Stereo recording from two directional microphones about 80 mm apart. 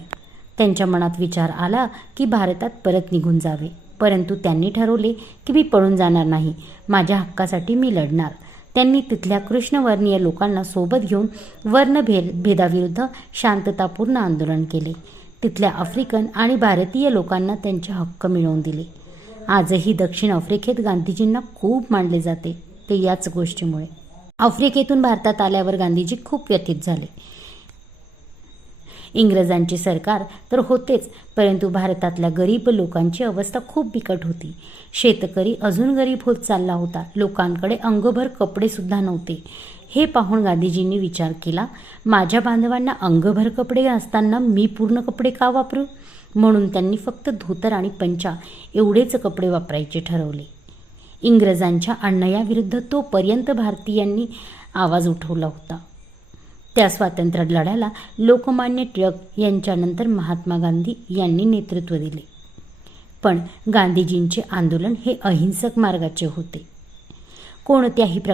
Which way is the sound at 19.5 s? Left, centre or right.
Right.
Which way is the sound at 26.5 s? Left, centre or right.
Right.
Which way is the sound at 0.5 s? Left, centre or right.
Right.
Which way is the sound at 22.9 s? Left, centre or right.
Right.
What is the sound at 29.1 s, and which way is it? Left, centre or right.
A woman's voice, right.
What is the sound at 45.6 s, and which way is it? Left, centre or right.
A woman's voice, right.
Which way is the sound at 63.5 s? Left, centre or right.
Right.